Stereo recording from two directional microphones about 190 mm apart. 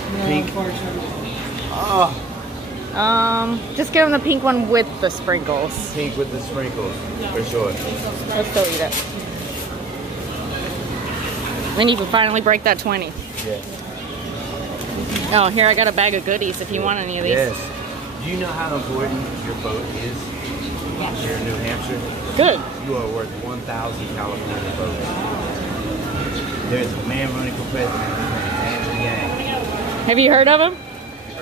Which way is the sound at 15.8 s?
35° right (ahead or behind).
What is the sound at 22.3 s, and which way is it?
Speech, 35° right (ahead or behind).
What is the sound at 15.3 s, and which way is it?
Speech, 35° right (ahead or behind).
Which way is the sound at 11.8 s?
25° right (ahead or behind).